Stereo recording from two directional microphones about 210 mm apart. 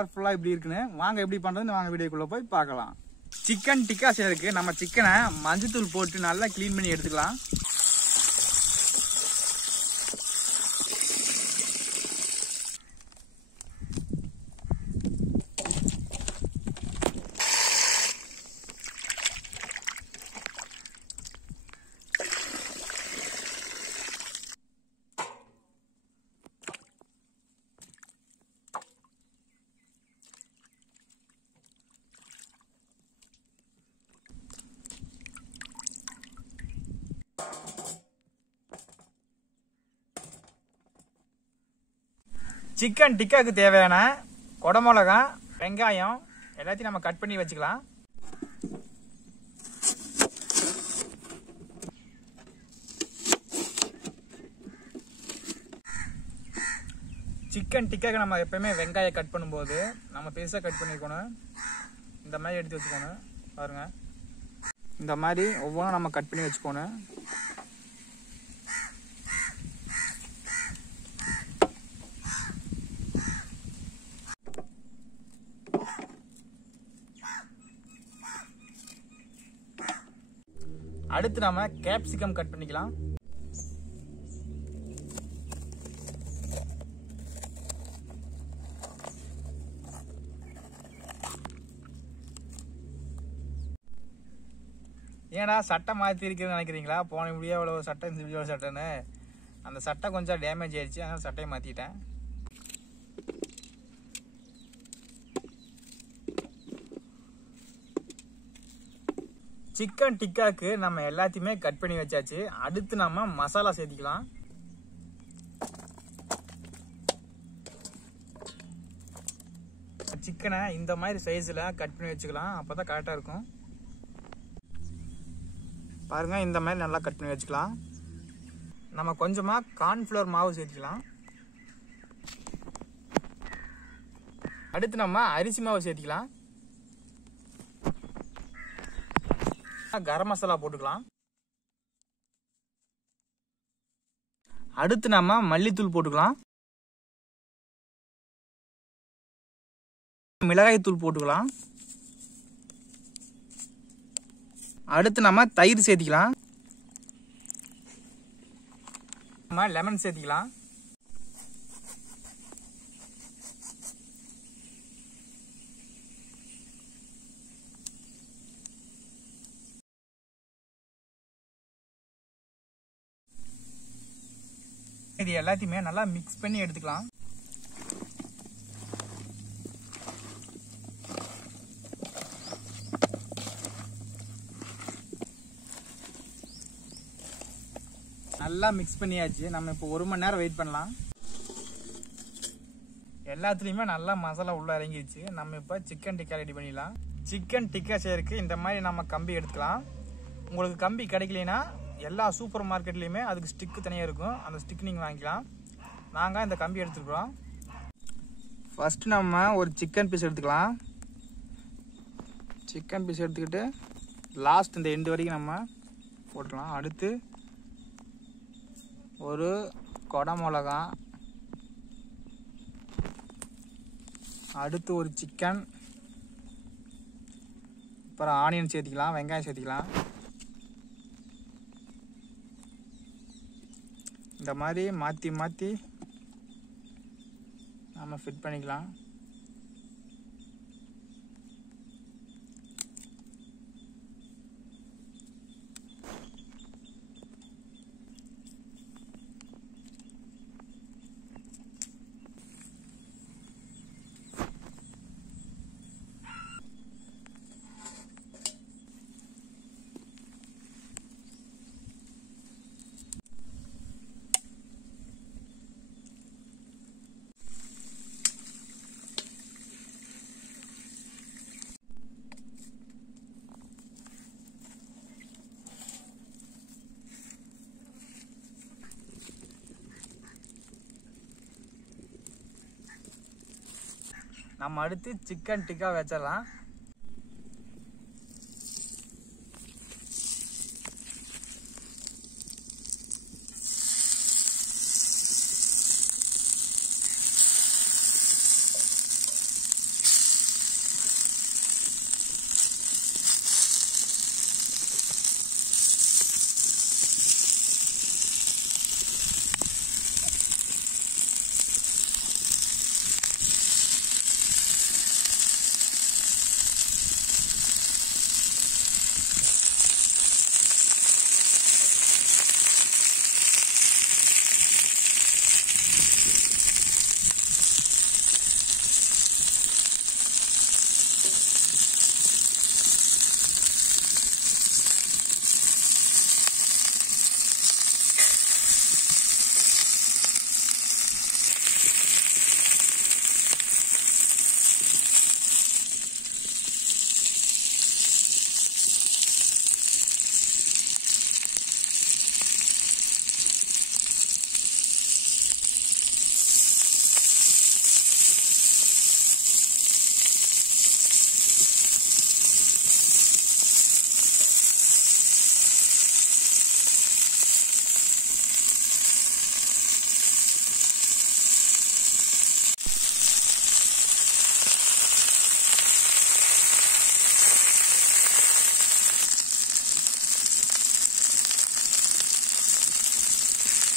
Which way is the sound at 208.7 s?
5° left (ahead or behind).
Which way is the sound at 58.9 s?
5° left (ahead or behind).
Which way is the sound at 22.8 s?
15° left (ahead or behind).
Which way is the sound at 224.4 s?
15° left (ahead or behind).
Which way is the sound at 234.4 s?
Centre (ahead or behind).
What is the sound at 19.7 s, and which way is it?
Splash, 15° left (ahead or behind).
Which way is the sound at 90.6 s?
15° left (ahead or behind).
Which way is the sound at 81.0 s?
5° left (ahead or behind).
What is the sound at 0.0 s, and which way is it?
Speech, 10° left (ahead or behind).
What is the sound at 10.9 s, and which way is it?
Water, 25° left (ahead or behind).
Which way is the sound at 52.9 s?
25° left (ahead or behind).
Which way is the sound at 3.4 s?
Centre (ahead or behind).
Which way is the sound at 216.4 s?
5° left (ahead or behind).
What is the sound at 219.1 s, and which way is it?
Speech, 5° left (ahead or behind).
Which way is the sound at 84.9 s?
20° left (ahead or behind).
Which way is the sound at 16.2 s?
25° left (ahead or behind).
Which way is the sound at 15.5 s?
40° left (ahead or behind).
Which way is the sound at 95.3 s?
5° left (ahead or behind).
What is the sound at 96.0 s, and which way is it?
A man's voice, 5° left (ahead or behind).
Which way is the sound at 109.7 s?
10° left (ahead or behind).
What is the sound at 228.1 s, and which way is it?
Speech, 5° left (ahead or behind).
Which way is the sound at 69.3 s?
40° left (ahead or behind).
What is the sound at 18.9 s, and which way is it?
Slosh, 25° left (ahead or behind).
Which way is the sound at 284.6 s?
Centre (ahead or behind).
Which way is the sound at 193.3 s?
5° left (ahead or behind).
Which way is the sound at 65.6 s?
10° left (ahead or behind).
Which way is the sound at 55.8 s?
40° left (ahead or behind).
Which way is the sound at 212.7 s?
5° left (ahead or behind).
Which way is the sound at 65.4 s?
25° left (ahead or behind).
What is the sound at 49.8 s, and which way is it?
Wood, 15° left (ahead or behind).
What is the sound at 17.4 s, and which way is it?
Mechanisms, 25° left (ahead or behind).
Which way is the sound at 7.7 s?
10° left (ahead or behind).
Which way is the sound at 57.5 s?
10° left (ahead or behind).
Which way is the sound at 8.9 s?
10° left (ahead or behind).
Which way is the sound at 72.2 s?
35° left (ahead or behind).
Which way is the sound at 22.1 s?
15° left (ahead or behind).